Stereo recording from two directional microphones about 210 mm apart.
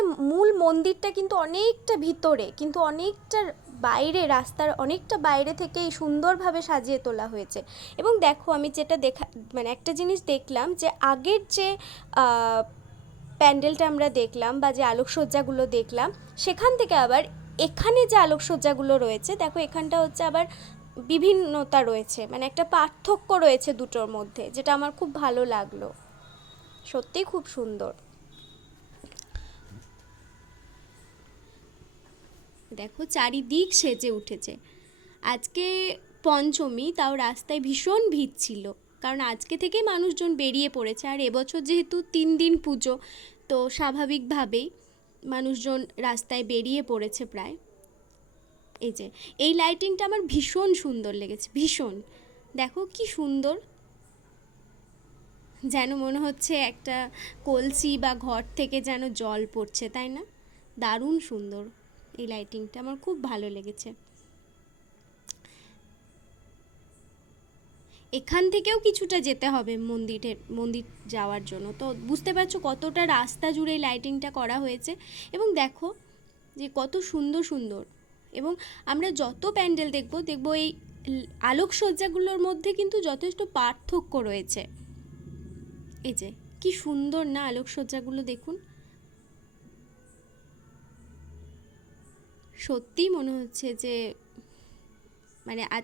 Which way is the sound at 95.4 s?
35° right (ahead or behind).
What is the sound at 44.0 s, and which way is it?
A woman's voice, 35° right (ahead or behind).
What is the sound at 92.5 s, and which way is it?
A woman's voice, 35° right (ahead or behind).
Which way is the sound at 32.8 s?
35° right (ahead or behind).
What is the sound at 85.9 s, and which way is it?
A woman's voice, 35° right (ahead or behind).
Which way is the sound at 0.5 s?
20° right (ahead or behind).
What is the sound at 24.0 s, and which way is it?
A woman's voice, 25° right (ahead or behind).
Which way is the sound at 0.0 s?
15° right (ahead or behind).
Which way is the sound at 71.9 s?
30° right (ahead or behind).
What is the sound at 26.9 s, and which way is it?
A woman's voice, 25° right (ahead or behind).